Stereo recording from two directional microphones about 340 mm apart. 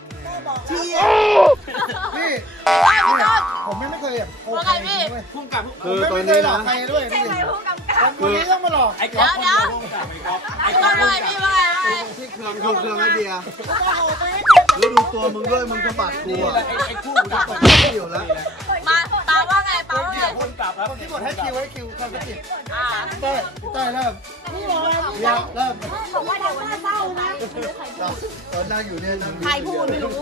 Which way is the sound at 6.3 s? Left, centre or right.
Right.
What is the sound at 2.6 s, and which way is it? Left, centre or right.
Music, centre.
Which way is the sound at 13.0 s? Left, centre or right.
Right.